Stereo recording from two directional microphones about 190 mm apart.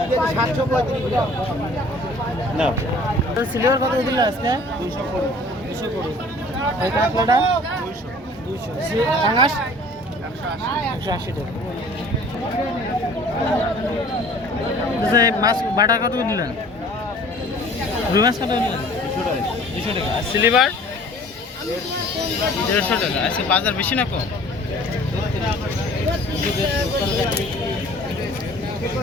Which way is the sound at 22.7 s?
5° left (ahead or behind).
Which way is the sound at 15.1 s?
20° right (ahead or behind).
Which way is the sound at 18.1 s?
20° right (ahead or behind).